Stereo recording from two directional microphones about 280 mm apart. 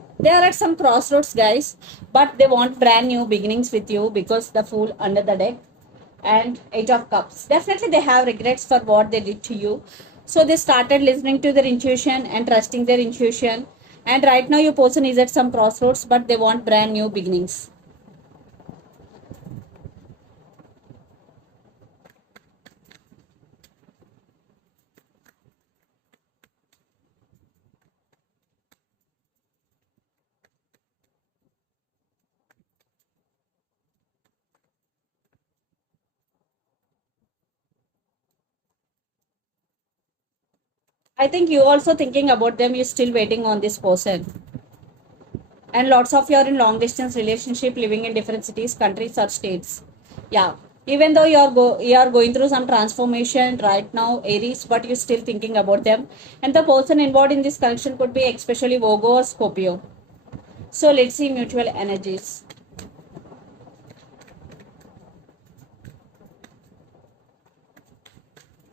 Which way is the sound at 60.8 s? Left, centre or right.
Right.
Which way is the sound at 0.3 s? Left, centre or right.
Right.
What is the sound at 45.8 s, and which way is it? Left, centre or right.
A woman's voice, right.